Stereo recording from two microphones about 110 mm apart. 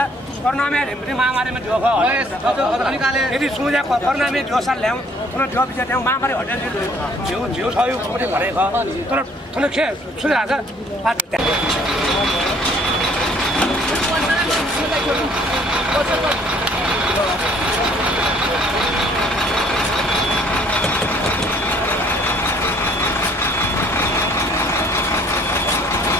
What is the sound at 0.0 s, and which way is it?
A man's voice, 5° left (ahead or behind).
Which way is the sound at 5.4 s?
15° left (ahead or behind).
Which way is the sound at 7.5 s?
10° right (ahead or behind).